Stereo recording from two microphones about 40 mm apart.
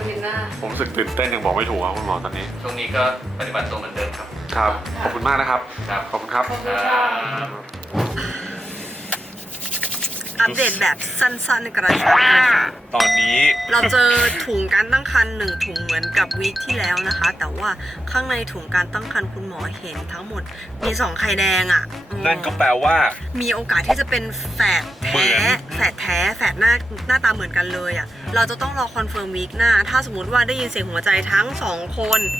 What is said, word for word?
ผมรู้สึกตื่นเต้นยังบอกไม่ถูกครับคุณหมอตอนนี้ช่วงนี้ก็ปฏิบัติตัวเหมือนเดิมครับครับขอบคุณมากนะครับครับขอบคุณครับอัปเดตแบบสั้นๆกระชับตอนนี้เราเจอถุงการตั้งครรภ์หนึ่งถุงเหมือนกับวีคที่แล้วนะคะแต่ว่าข้างในถุงการตั้งครรภ์คุณหมอเห็นทั้งหมดมีสองไข่แดงอ่ะนั่นก็แปลว่ามีโอกาสที่จะเป็นแฝดแท้แฝดแท้แฝดหน้าหน้าตาเหมือนกันเลยอ่ะเราจะต้องรอคอนเฟิร์มวีคหน้าถ้าสมมติว่าได้ยินเสียงหัวใจทั้งสองคน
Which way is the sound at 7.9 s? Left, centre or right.
Centre.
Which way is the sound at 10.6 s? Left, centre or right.
Right.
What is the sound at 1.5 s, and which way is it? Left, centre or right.
Speech, centre.